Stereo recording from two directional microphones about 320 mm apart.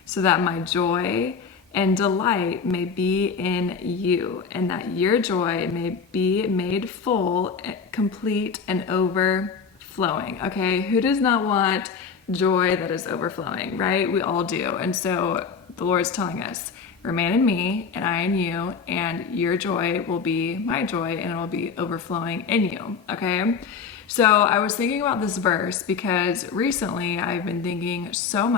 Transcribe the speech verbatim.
so that my joy and delight may be in you, and that your joy may be made full, complete, and overflowing. Okay, who does not want joy that is overflowing, right? We all do. And so the Lord's telling us, remain in me and I in you, and your joy will be my joy and it will be overflowing in you. Okay. So I was thinking about this verse because recently I've been thinking so much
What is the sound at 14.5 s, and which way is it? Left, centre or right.
A woman's voice, centre.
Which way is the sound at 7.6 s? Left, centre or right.
Centre.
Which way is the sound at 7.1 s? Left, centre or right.
Centre.